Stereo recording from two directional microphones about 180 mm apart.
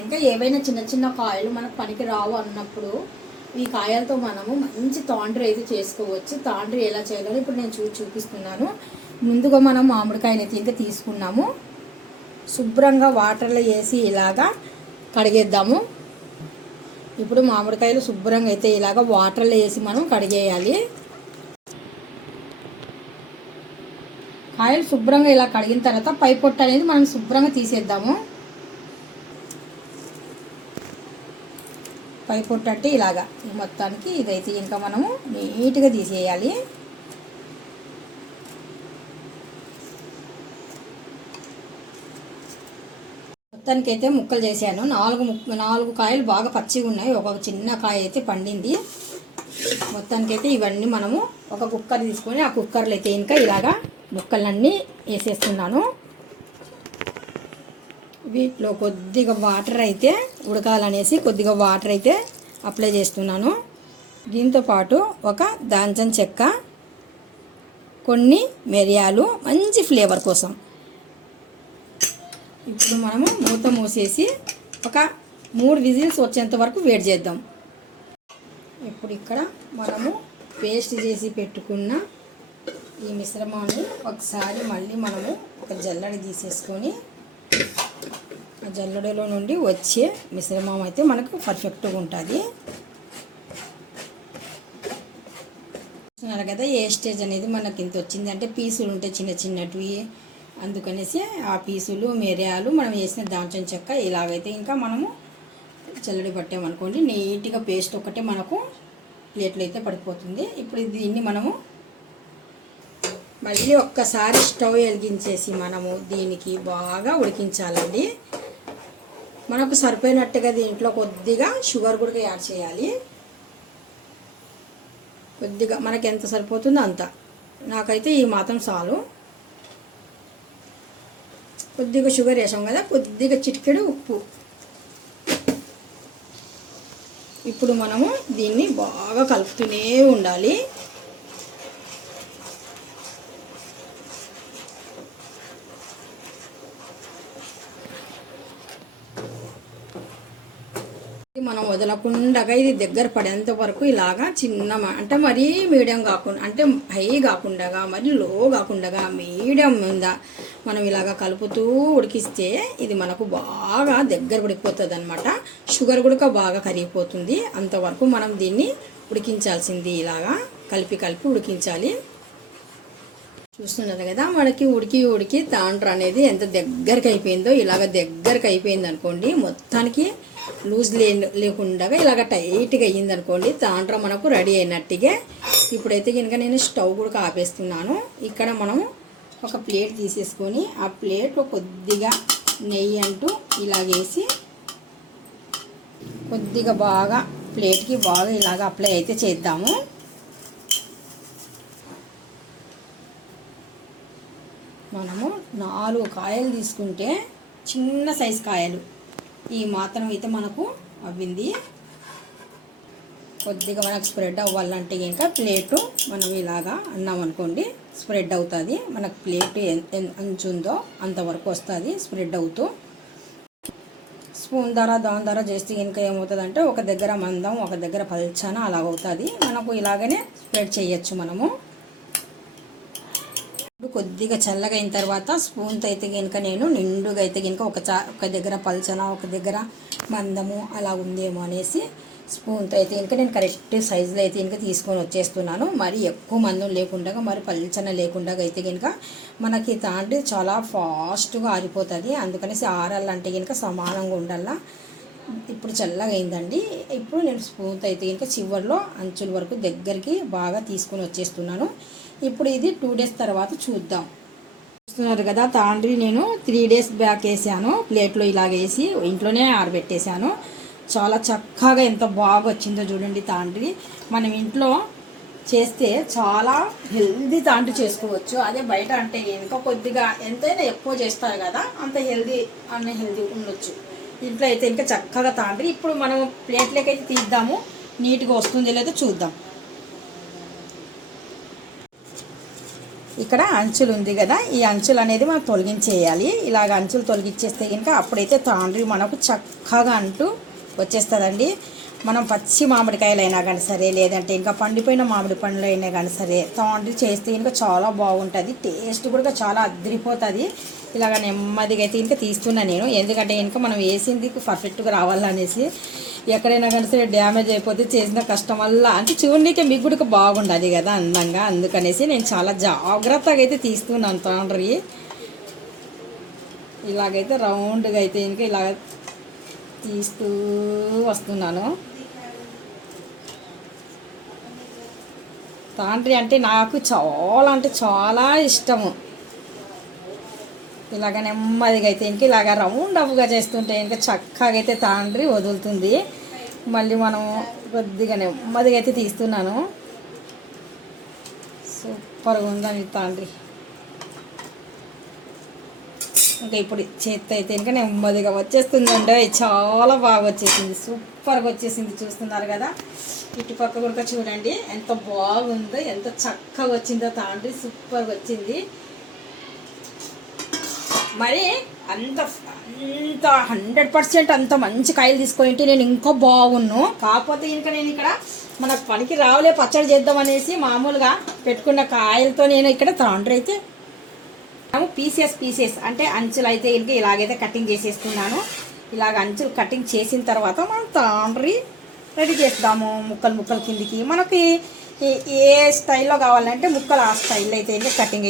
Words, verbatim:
ఇంకా ఏవైనా చిన్న చిన్న కాయలు మనకు పనికి రావు అన్నప్పుడు ఈ కాయలతో మనము మంచి తాండ్రి అయితే చేసుకోవచ్చు. తాండ్రి ఎలా చేయాలో ఇప్పుడు నేను చూ చూపిస్తున్నాను. ముందుగా మనం మామిడికాయని అయితే తీసుకున్నాము. శుభ్రంగా వాటర్లో వేసి ఇలాగా కడిగేద్దాము. ఇప్పుడు మామిడికాయలు శుభ్రంగా అయితే ఇలాగ వాటర్లో వేసి మనం కడిగేయాలి. కాయలు శుభ్రంగా ఇలా కడిగిన తర్వాత పై పొట్టు అనేది మనం శుభ్రంగా తీసేద్దాము. పై పొట్టు అంటే ఇలాగా మొత్తానికి ఇదైతే ఇంకా మనము నీట్గా తీసేయాలి. మొత్తానికి అయితే ముక్కలు చేశాను. నాలుగు ముక్క నాలుగు కాయలు బాగా పచ్చిగా ఉన్నాయి. ఒక చిన్న కాయ అయితే పండింది. మొత్తానికి అయితే ఇవన్నీ మనము ఒక కుక్కర్ తీసుకొని ఆ కుక్కర్లో అయితే ఇంకా ఇలాగా ముక్కలన్నీ వేసేస్తున్నాను. వీటిలో కొద్దిగా వాటర్ అయితే ఉడకాలనేసి కొద్దిగా వాటర్ అయితే అప్లై చేస్తున్నాను. దీంతోపాటు ఒక దాల్చిన చెక్క, కొన్ని మిరియాలు మంచి ఫ్లేవర్ కోసం. ఇప్పుడు మనము మూత మూసేసి ఒక మూడు విజిల్స్ వచ్చేంత వరకు వేడి చేద్దాం. ఇప్పుడు ఇక్కడ మనము పేస్ట్ చేసి పెట్టుకున్న ఈ మిశ్రమాన్ని ఒకసారి మళ్ళీ మనము ఒక జల్లెడ తీసేసుకొని ఆ జల్లెడలో నుండి వచ్చే మిశ్రమం అయితే మనకు పర్ఫెక్ట్గా ఉంటుంది. చూస్తున్నారు కదా వేస్టేజ్ అనేది మనకి ఇంత వచ్చింది. అంటే పీసులు ఉంటాయి చిన్న చిన్నటివి, అందుకనేసి ఆ పీసులు మిరియాలు మనం వేసిన దాల్చిన చెక్క ఇలాగైతే ఇంకా మనము జల్లెడ పట్టామనుకోండి నీట్గా పేస్ట్ ఒకటే మనకు ప్లేట్లో అయితే పడిపోతుంది. ఇప్పుడు దీన్ని మనము మళ్ళీ ఒక్కసారి స్టవ్ వెలిగించేసి మనము దీనికి బాగా ఉడికించాలండి. మనకు సరిపోయినట్టుగా దీంట్లో కొద్దిగా షుగర్ కూడా యాడ్ చేయాలి. కొద్దిగా మనకి ఎంత సరిపోతుందో అంత, నాకైతే ఈ మాత్రం చాలు. కొద్దిగా షుగర్ వేసాం కదా, కొద్దిగా చిటికెడు ఉప్పు. ఇప్పుడు మనము దీన్ని బాగా కలుపుతూనే ఉండాలి. మనం వదలకుండా ఇది దగ్గర పడేంత వరకు ఇలాగా చిన్న అంటే మరీ మీడియం కాకుండా అంటే హై కాకుండా మరీ లో కాకుండా మీడియం మీద మనం ఇలాగా కలుపుతూ ఉడికిస్తే ఇది మనకు బాగా దగ్గర పడిపోతుంది అనమాట. షుగర్ కూడా బాగా కరిగిపోతుంది. అంతవరకు మనం దీన్ని ఉడికించాల్సింది. ఇలాగా కలిపి కలిపి ఉడికించాలి. చూస్తున్నారు కదా మనకి ఉడికి ఉడికి తాండ్ర అనేది ఎంత దగ్గరకు అయిపోయిందో. ఇలాగ దగ్గరకు అయిపోయింది అనుకోండి, మొత్తానికి లూజ్ లే లేకుండా ఇలాగ టైట్గా అయ్యింది అనుకోండి, తాండ్ర మనకు రెడీ అయినట్టుగా. ఇప్పుడైతే కనుక నేను స్టవ్ కూడా ఆపేస్తున్నాను. ఇక్కడ మనము ఒక ప్లేట్ తీసేసుకొని ఆ ప్లేట్లో కొద్దిగా నెయ్యి అంటూ ఇలాగేసి కొద్దిగా బాగా ప్లేట్కి బాగా ఇలాగ అప్లై అయితే చేద్దాము. మనము నాలుగు కాయలు తీసుకుంటే చిన్న సైజు కాయలు ఈ మాత్రం అయితే మనకు అవ్వింది. కొద్దిగా మనకు స్ప్రెడ్ అవ్వాలంటే ఇంకా ప్లేటు మనం ఇలాగా అన్నాం అనుకోండి స్ప్రెడ్ అవుతుంది. మనకు ప్లేట్ అంచు ఉందో అంతవరకు వస్తుంది స్ప్రెడ్ అవుతూ. స్పూన్ ధర దాని ధర చేస్తే ఇంకా ఏమవుతుందంటే ఒక దగ్గర మందం ఒక దగ్గర పల్చన అలా అవుతుంది. మనకు ఇలాగనే స్ప్రెడ్ చేయొచ్చు మనము. కొద్దిగా చల్లగా అయిన తర్వాత స్పూన్తో అయితే కనుక నేను నిండుగా అయితే కనుక ఒక చా ఒక దగ్గర పల్చన ఒక దగ్గర మందము అలా ఉందేమో అనేసి స్పూన్తో అయితే కనుక నేను కరెక్ట్ సైజులో అయితే కనుక తీసుకొని వచ్చేస్తున్నాను. మరి ఎక్కువ మందం లేకుండా మరి పల్చన లేకుండా అయితే కనుక మనకి తాండి చాలా ఫాస్ట్గా ఆరిపోతుంది. అందుకనేసి ఆరాలంటే కనుక సమానంగా ఉండాలా. ఇప్పుడు చల్లగా అయిందండి. ఇప్పుడు నేను స్పూన్తో అయితే కనుక చివరిలో అంచుల వరకు దగ్గరికి బాగా తీసుకొని వచ్చేస్తున్నాను. ఇప్పుడు ఇది టూ డేస్ తర్వాత చూద్దాం. చూస్తున్నారు కదా తాండ్రి నేను త్రీ డేస్ బ్యాక్ వేసాను ప్లేట్లో ఇలాగ వేసి ఇంట్లోనే ఆరబెట్టేశాను. చాలా చక్కగా ఎంత బాగా వచ్చిందో చూడండి తాండ్రి. మనం ఇంట్లో చేస్తే చాలా హెల్దీ తాండ్రి చేసుకోవచ్చు. అదే బయట అంటే ఇంకా కొద్దిగా ఎంతైనా ఎక్కువ చేస్తారు కదా అంత హెల్దీ అన్న హెల్దీ ఉండొచ్చు. ఇంట్లో అయితే ఇంకా చక్కగా తాండ్రి. ఇప్పుడు మనం ప్లేట్లోకి అయితే తీద్దాము, నీట్గా వస్తుంది లేదో చూద్దాం. ఇక్కడ అంచులు ఉంది కదా ఈ అంచులు అనేది మనం తొలగించేయాలి. ఇలాగ అంచులు తొలగించేస్తే కనుక అప్పుడైతే తాండ్రి మనకు చక్కగా అంటూ వచ్చేస్తుందండి. మనం పచ్చి మామిడికాయలు అయినా కానీ సరే లేదంటే ఇంకా పండిపోయిన మామిడి పండ్లు అయినా కానీ సరే తాండ్రి చేస్తే ఇంకా చాలా బాగుంటుంది. టేస్ట్ కూడా చాలా అదిరిపోతుంది. ఇలాగ నెమ్మదిగా అయితే ఇంకా తీస్తున్నా నేను, ఎందుకంటే ఇంకా మనం వేసింది పర్ఫెక్ట్గా రావాలనేసి. ఎక్కడైనా కానీ సరే డ్యామేజ్ అయిపోతే చేసిన కష్టం వల్ల అంటే చూడడానికి మీకు కూడా బాగుండదు కదా అందంగా. అందుకనేసి నేను చాలా జాగ్రత్తగా అయితే తీస్తున్నాను తాండ్రి. ఇలాగైతే రౌండ్గా అయితే ఇంకా ఇలాగ తీస్తూ వస్తున్నాను. తాండ్రి అంటే నాకు చాలా అంటే చాలా ఇష్టము. ఇలాగ నెమ్మదిగా అయితే ఇంక ఇలాగ రౌండ్ అవ్వగా చేస్తుంటే ఇంకా చక్కగా అయితే తాండ్రి వదులుతుంది. మళ్ళీ మనం కొద్దిగా నెమ్మదిగా అయితే తీస్తున్నాను. సూపర్గా ఉందని తాండ్రి. ఇంకా ఇప్పుడు చేతి అయితే ఇంకా నెమ్మదిగా వచ్చేస్తుందండి. చాలా బాగా వచ్చేసింది, సూపర్గా వచ్చేసింది. చూస్తున్నారు కదా ఇటుపక్క కూడా చూడండి ఎంత బాగుందో, ఎంత చక్కగా వచ్చిందో తాండ్రి. సూపర్గా వచ్చింది. మరి అంత అంత హండ్రెడ్ పర్సెంట్ అంత మంచి కాయలు తీసుకొని నేను ఇంకా బాగున్నాను. కాకపోతే ఇంకా నేను ఇక్కడ మన పనికి రావులే పచ్చడి చేద్దామనేసి మామూలుగా పెట్టుకున్న కాయలతో నేను ఇక్కడ తాండ్రి అయితే పీసెస్ పీసెస్ అంటే అంచులు అయితే ఇంకా ఇలాగైతే కటింగ్ చేసేస్తున్నాను. ఇలాగ అంచులు కటింగ్ చేసిన తర్వాత మనం తాండ్రి రెడీ చేస్తాము. ముక్కలు ముక్కలు కిందికి మనకి ఏ స్టైల్లో కావాలంటే ముక్కలు ఆ స్టైల్లో అయితే ఇంకా కటింగ్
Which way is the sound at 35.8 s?
25° right (ahead or behind).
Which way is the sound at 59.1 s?
45° right (ahead or behind).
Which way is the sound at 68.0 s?
35° right (ahead or behind).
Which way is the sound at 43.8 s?
35° right (ahead or behind).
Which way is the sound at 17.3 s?
30° right (ahead or behind).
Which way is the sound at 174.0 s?
55° right (ahead or behind).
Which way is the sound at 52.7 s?
35° right (ahead or behind).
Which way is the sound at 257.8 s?
20° right (ahead or behind).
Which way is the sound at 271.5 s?
30° right (ahead or behind).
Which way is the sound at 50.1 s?
35° right (ahead or behind).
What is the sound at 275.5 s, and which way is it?
A woman's voice, 35° right (ahead or behind).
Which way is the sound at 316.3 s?
30° right (ahead or behind).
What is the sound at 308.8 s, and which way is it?
A woman's voice, 15° right (ahead or behind).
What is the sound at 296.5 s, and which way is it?
Speech, 25° right (ahead or behind).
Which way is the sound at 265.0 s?
35° right (ahead or behind).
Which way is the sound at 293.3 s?
25° right (ahead or behind).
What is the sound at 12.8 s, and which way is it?
Speech, 30° right (ahead or behind).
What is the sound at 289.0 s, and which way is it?
A woman's voice, 40° right (ahead or behind).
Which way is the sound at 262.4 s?
30° right (ahead or behind).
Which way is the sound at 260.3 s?
25° right (ahead or behind).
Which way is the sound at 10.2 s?
20° right (ahead or behind).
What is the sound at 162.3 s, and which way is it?
A woman's voice, 50° right (ahead or behind).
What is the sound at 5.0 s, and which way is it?
A woman's voice, 5° left (ahead or behind).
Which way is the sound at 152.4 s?
50° right (ahead or behind).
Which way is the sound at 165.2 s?
50° right (ahead or behind).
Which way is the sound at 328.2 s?
30° right (ahead or behind).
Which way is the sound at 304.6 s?
30° right (ahead or behind).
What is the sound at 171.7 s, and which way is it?
A woman's voice, 50° right (ahead or behind).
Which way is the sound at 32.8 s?
25° right (ahead or behind).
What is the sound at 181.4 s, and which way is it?
A woman's voice, 50° right (ahead or behind).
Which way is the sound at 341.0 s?
25° right (ahead or behind).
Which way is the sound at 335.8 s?
30° right (ahead or behind).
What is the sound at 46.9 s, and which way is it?
A woman's voice, 35° right (ahead or behind).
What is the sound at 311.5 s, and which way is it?
A woman's voice, 30° right (ahead or behind).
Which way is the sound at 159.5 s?
50° right (ahead or behind).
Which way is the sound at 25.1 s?
25° right (ahead or behind).